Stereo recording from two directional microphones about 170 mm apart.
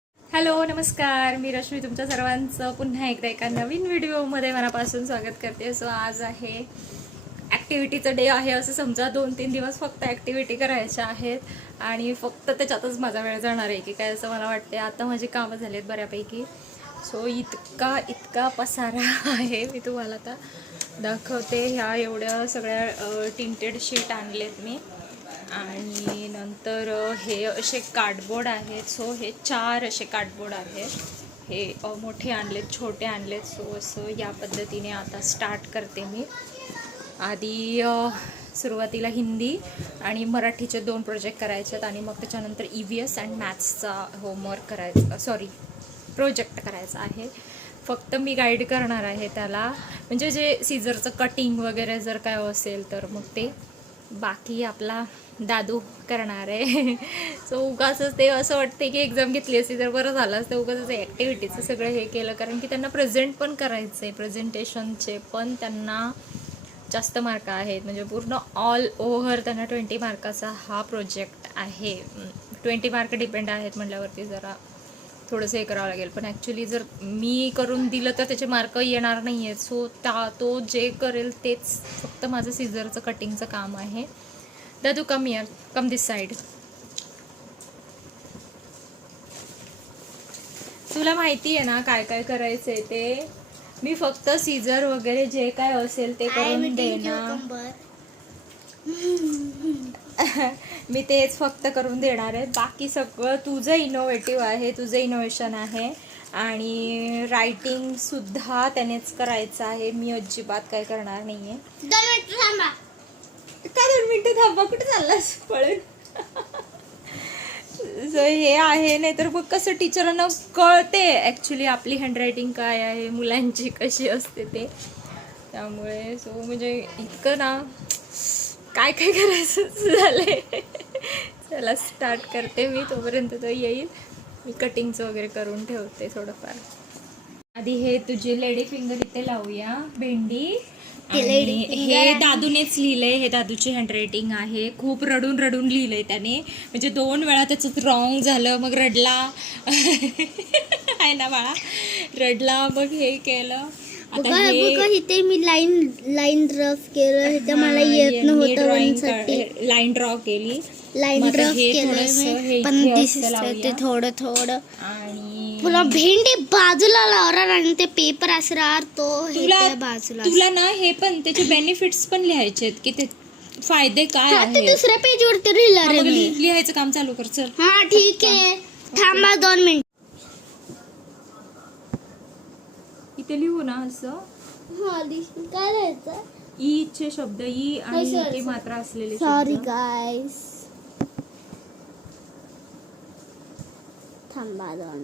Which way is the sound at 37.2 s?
10° right (ahead or behind).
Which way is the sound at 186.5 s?
5° right (ahead or behind).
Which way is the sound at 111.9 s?
25° left (ahead or behind).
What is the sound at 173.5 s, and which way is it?
A woman's voice, 60° right (ahead or behind).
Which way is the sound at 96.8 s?
25° right (ahead or behind).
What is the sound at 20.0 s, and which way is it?
Speech, 20° right (ahead or behind).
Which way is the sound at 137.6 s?
70° right (ahead or behind).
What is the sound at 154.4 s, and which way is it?
A child's voice, 20° left (ahead or behind).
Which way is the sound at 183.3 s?
5° right (ahead or behind).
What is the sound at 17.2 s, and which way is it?
A woman's voice, 5° right (ahead or behind).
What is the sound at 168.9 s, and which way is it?
Child singing, 15° right (ahead or behind).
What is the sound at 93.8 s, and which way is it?
A woman's voice, 10° right (ahead or behind).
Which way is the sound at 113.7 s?
40° right (ahead or behind).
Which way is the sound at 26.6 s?
Centre (ahead or behind).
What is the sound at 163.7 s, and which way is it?
Speech, 5° right (ahead or behind).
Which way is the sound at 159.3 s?
30° right (ahead or behind).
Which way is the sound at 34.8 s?
Centre (ahead or behind).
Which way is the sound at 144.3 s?
20° right (ahead or behind).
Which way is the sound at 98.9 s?
10° left (ahead or behind).